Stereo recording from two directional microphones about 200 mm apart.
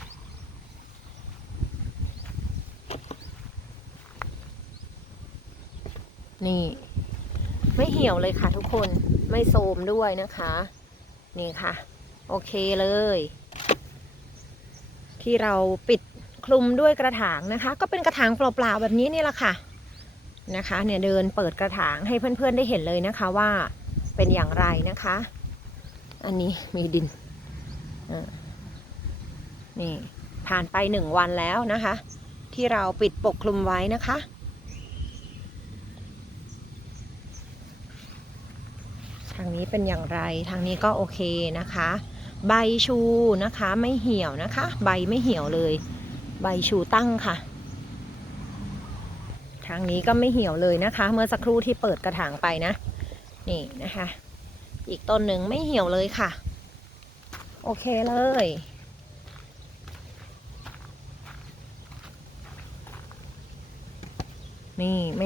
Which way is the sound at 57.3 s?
10° left (ahead or behind).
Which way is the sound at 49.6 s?
10° left (ahead or behind).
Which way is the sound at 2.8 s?
30° left (ahead or behind).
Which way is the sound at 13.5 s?
35° left (ahead or behind).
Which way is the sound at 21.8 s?
10° left (ahead or behind).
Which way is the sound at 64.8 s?
10° left (ahead or behind).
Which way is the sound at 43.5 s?
5° left (ahead or behind).